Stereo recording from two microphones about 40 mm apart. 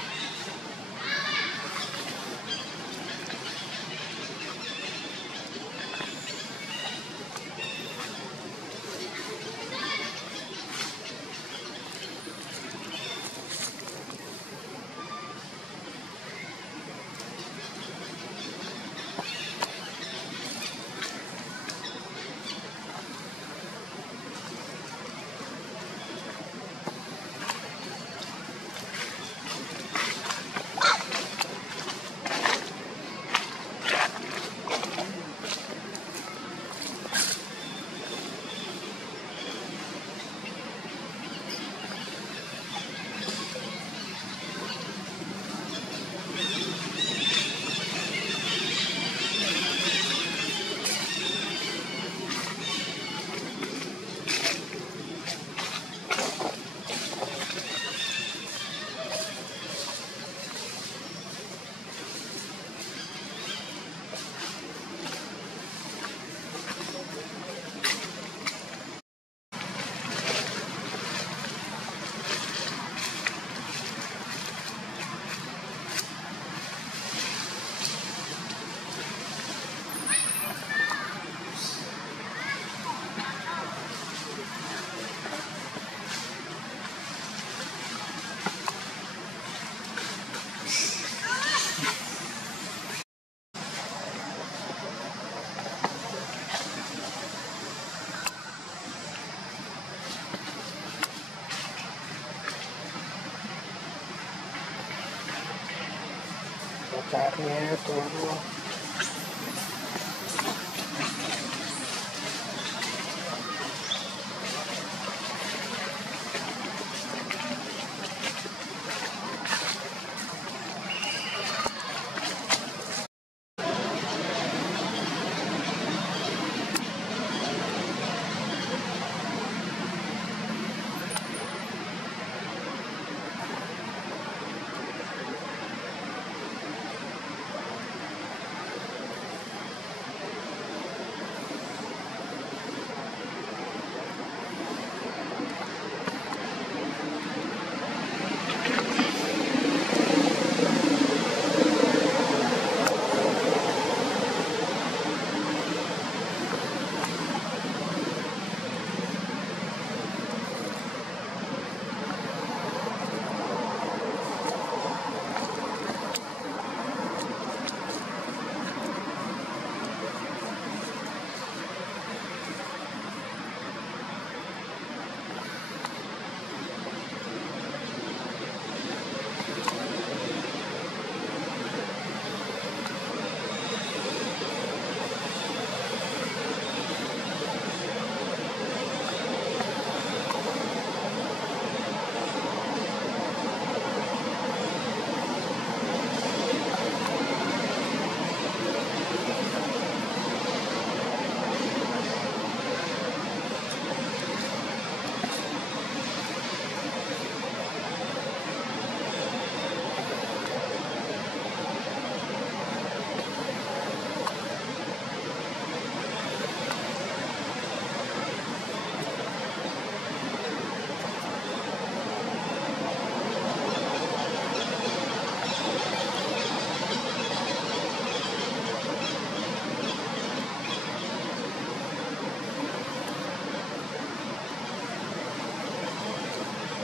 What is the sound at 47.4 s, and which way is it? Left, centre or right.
Squeal, centre.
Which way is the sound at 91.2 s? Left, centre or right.
Centre.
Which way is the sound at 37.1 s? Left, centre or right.
Right.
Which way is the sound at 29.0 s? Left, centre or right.
Left.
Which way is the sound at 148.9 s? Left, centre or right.
Centre.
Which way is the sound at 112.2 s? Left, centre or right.
Centre.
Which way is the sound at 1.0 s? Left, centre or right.
Centre.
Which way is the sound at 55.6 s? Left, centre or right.
Centre.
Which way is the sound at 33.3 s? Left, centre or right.
Centre.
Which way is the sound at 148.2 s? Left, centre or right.
Centre.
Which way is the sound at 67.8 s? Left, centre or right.
Left.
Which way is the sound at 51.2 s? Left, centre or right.
Centre.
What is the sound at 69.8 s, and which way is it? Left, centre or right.
Boat, centre.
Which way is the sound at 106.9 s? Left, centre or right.
Centre.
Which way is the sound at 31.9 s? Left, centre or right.
Centre.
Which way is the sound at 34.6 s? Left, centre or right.
Centre.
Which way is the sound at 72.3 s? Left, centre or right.
Left.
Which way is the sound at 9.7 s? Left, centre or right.
Centre.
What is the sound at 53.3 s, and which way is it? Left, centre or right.
Vehicle, centre.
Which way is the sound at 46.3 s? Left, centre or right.
Centre.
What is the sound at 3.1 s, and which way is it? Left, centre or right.
Vehicle, centre.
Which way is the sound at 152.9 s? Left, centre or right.
Centre.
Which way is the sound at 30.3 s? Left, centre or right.
Centre.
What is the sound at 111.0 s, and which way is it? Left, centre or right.
Train, centre.